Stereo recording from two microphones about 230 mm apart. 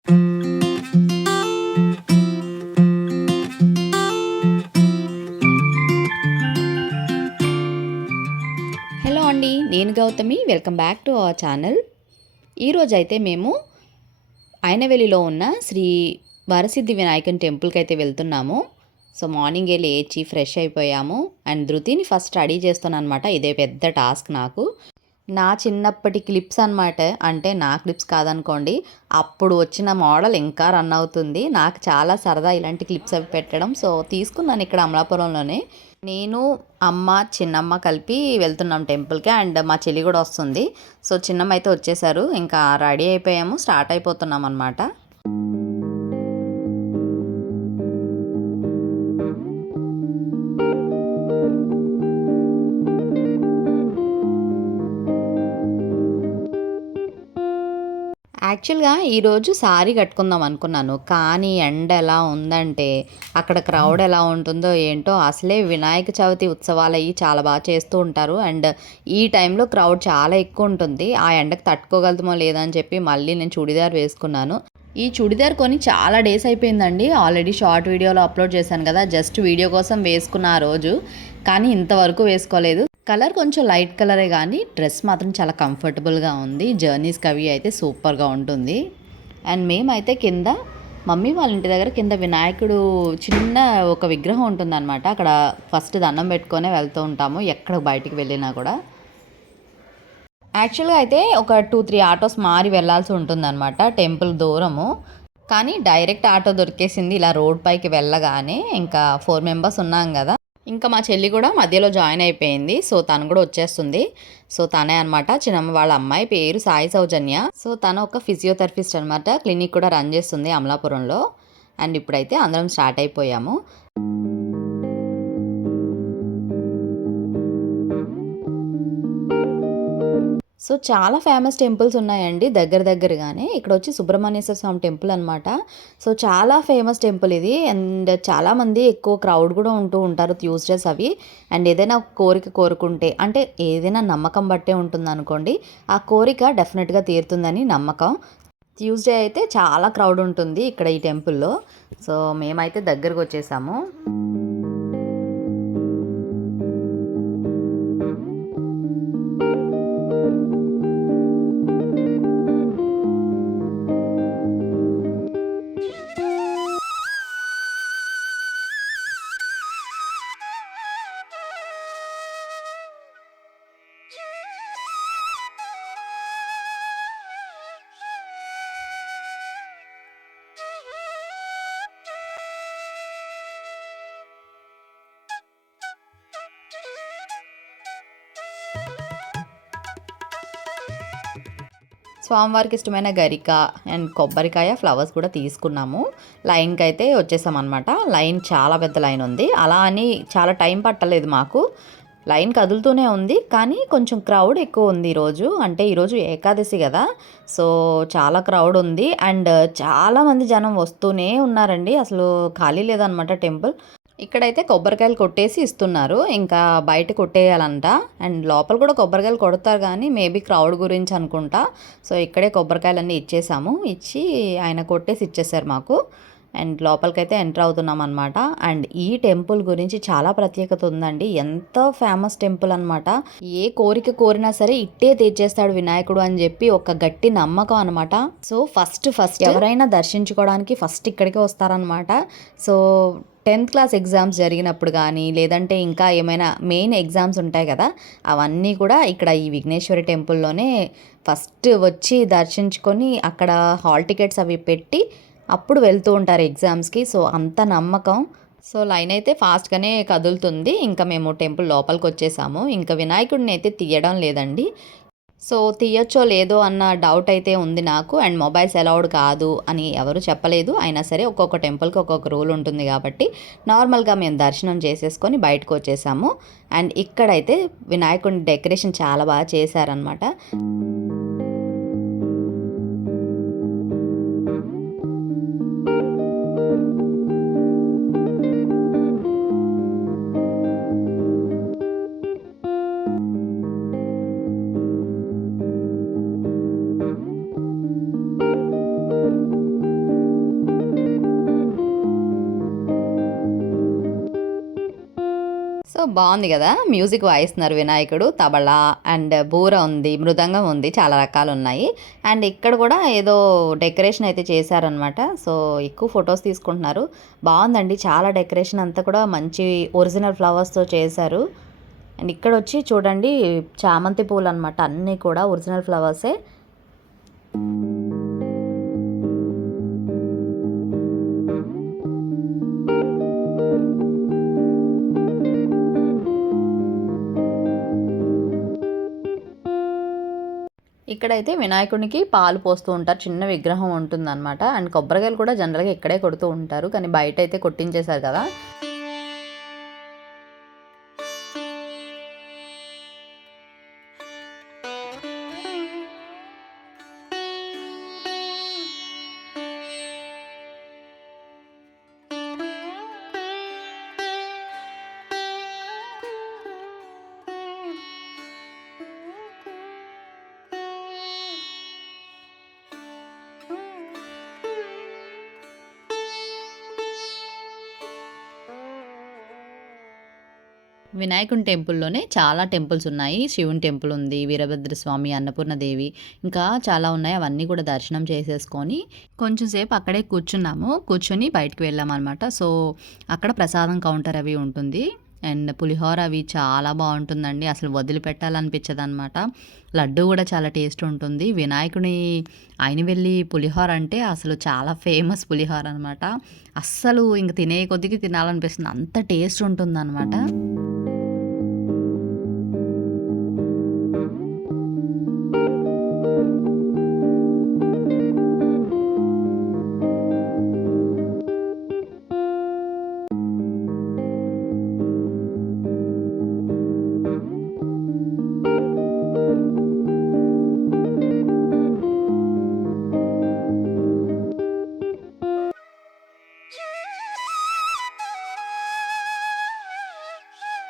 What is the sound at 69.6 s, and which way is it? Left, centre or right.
A woman's voice, right.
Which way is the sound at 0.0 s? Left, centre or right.
Centre.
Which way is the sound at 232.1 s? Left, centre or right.
Right.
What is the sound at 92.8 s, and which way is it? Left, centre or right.
Speech, right.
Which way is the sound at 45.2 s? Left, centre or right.
Centre.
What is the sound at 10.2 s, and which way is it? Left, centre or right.
Speech, right.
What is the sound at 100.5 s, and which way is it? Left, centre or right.
A woman's voice, right.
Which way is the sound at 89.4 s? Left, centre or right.
Centre.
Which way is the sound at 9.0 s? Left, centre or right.
Right.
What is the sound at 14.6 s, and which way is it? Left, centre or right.
Speech, right.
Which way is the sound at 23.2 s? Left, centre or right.
Right.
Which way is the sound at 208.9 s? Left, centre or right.
Right.